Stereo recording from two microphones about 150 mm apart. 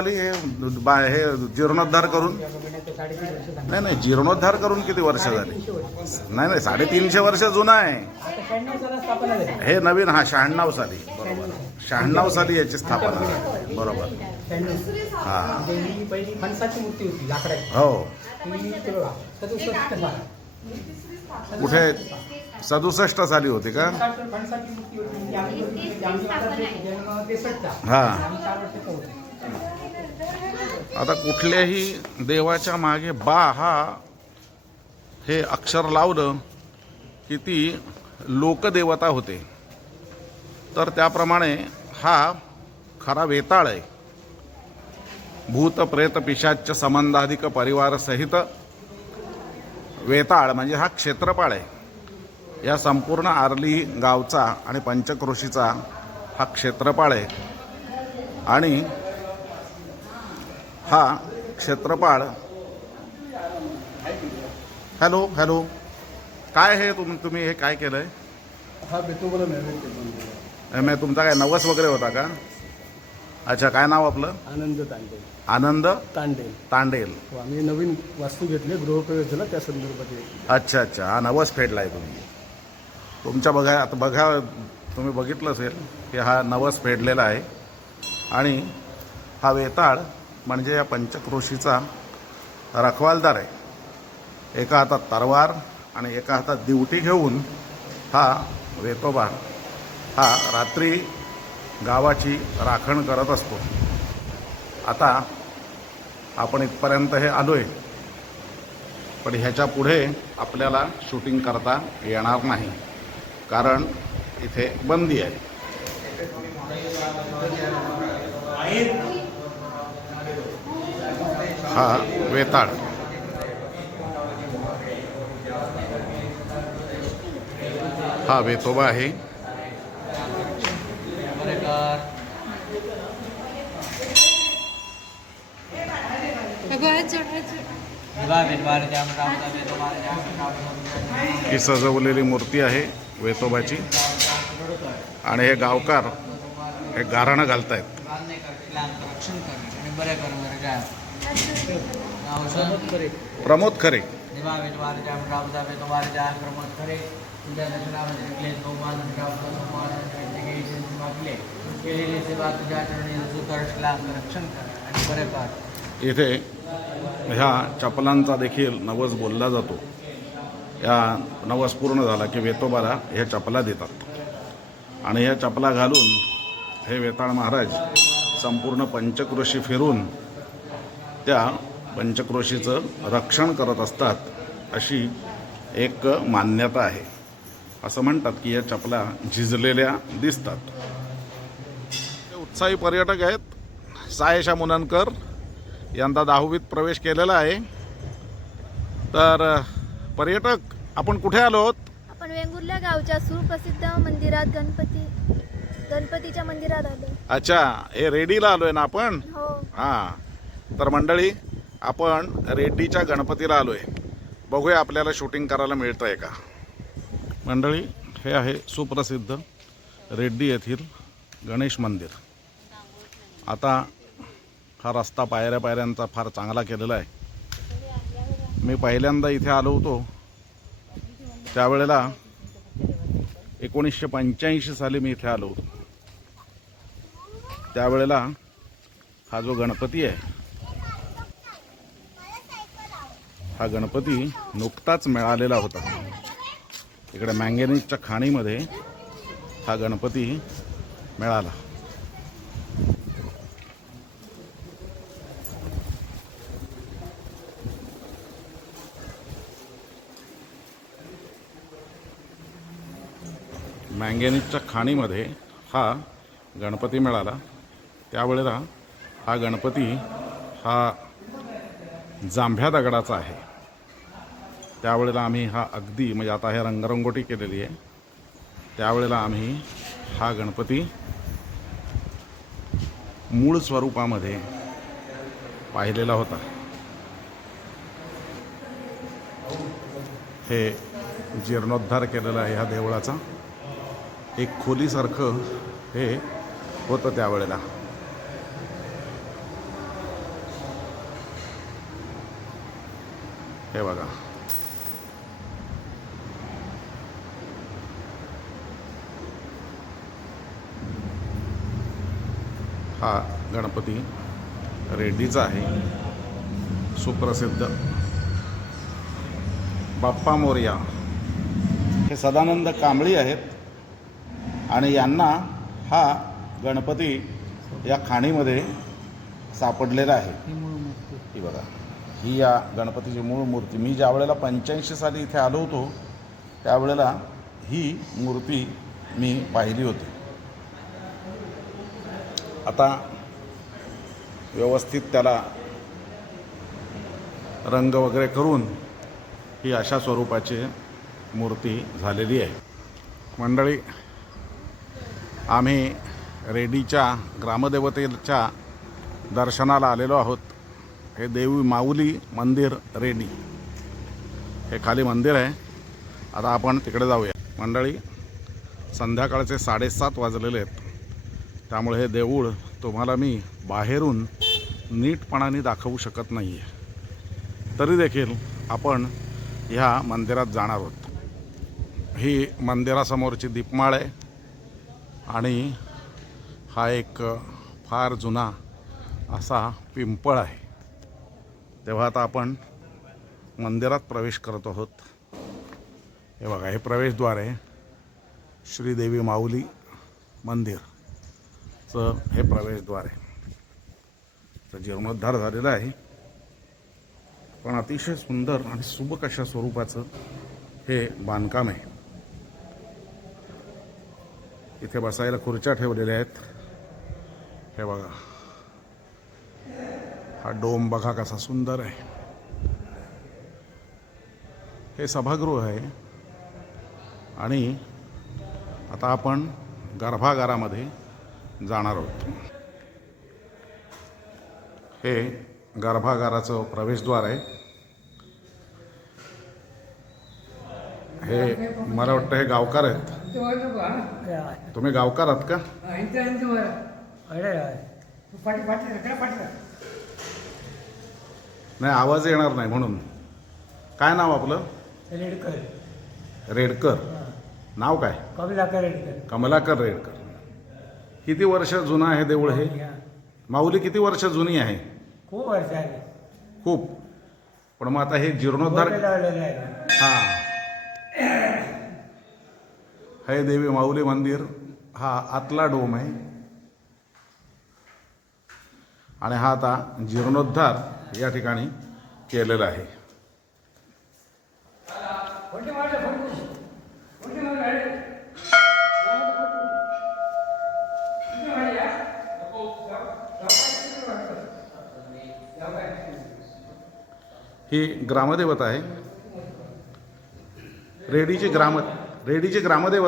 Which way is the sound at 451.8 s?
10° left (ahead or behind).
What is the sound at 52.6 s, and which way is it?
A man's voice, 10° left (ahead or behind).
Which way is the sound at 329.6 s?
15° left (ahead or behind).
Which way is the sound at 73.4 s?
15° left (ahead or behind).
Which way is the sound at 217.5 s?
5° left (ahead or behind).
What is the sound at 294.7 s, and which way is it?
A man's voice, centre (ahead or behind).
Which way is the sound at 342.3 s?
15° left (ahead or behind).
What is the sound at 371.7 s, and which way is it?
Speech, 5° left (ahead or behind).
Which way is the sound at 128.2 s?
Centre (ahead or behind).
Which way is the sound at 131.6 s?
Centre (ahead or behind).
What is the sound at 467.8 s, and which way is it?
A man's voice, 10° left (ahead or behind).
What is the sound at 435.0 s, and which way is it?
A man's voice, 10° left (ahead or behind).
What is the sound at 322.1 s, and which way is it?
A man's voice, 5° left (ahead or behind).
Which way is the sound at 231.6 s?
5° left (ahead or behind).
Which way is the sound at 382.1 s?
Centre (ahead or behind).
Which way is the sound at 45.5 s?
10° left (ahead or behind).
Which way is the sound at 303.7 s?
5° left (ahead or behind).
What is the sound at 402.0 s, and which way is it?
Speech, 25° left (ahead or behind).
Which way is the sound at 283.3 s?
15° left (ahead or behind).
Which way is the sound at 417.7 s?
20° left (ahead or behind).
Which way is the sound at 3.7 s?
30° left (ahead or behind).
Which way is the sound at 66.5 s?
10° left (ahead or behind).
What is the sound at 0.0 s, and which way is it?
Speech, 20° left (ahead or behind).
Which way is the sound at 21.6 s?
25° left (ahead or behind).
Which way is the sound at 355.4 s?
5° right (ahead or behind).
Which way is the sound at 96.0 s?
20° left (ahead or behind).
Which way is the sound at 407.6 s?
15° left (ahead or behind).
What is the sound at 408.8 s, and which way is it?
Speech, 25° left (ahead or behind).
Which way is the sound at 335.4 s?
10° left (ahead or behind).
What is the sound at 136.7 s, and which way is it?
A woman's voice, 85° right.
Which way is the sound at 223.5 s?
5° left (ahead or behind).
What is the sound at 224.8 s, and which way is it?
Speech, 5° left (ahead or behind).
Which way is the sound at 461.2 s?
5° left (ahead or behind).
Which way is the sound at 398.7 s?
20° left (ahead or behind).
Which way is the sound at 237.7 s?
10° left (ahead or behind).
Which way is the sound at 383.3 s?
Centre (ahead or behind).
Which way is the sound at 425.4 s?
25° left (ahead or behind).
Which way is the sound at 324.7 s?
15° left (ahead or behind).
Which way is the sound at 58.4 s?
20° left (ahead or behind).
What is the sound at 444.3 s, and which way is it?
A man's voice, 5° left (ahead or behind).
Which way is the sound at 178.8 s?
10° left (ahead or behind).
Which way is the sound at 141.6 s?
5° left (ahead or behind).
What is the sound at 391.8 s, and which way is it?
A man's voice, 10° left (ahead or behind).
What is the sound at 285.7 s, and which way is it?
Speech, 5° left (ahead or behind).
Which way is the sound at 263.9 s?
Centre (ahead or behind).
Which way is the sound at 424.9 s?
5° left (ahead or behind).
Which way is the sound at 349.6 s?
5° right (ahead or behind).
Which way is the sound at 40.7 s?
5° left (ahead or behind).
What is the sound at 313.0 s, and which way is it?
A man's voice, centre (ahead or behind).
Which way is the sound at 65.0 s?
25° left (ahead or behind).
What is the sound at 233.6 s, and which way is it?
Speech, 10° left (ahead or behind).